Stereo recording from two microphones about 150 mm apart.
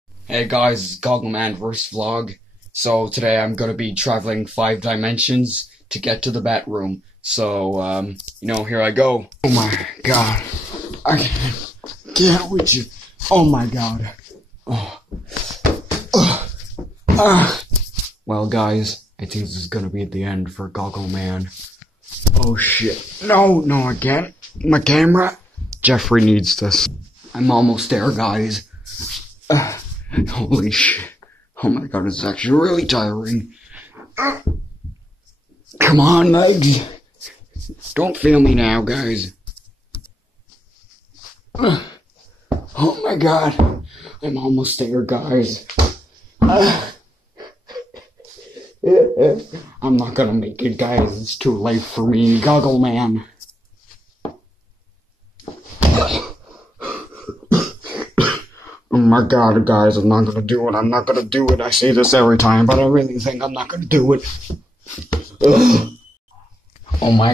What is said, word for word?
Hey guys, it's Goggleman Verse Vlog. So today I'm going to be traveling five dimensions to get to the Batroom. So, um, you know, here I go. Oh my god. I can't get with you. Oh my god. Oh. Uh. Uh. Well guys, I think this is going to be the end for Goggleman. Oh shit. No, no, again. My camera. Jeffrey needs this. I'm almost there, guys. Uh. Holy shit. Oh my god, it's actually really tiring. Uh, come on, legs. Don't fail me now, guys. Uh, oh my god. I'm almost there, guys. Uh, I'm not gonna make it, guys. It's too late for me, Goggleman. Oh my god, guys, I'm not gonna do it, I'm not gonna do it. I say this every time, but I really think I'm not gonna do it. Ugh. Oh my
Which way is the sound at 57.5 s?
5° right (ahead or behind).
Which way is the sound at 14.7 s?
Centre (ahead or behind).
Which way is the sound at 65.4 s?
75° right (ahead or behind).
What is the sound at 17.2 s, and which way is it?
Speech, 10° left (ahead or behind).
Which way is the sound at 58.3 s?
10° left (ahead or behind).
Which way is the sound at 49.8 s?
15° right (ahead or behind).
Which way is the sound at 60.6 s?
10° left (ahead or behind).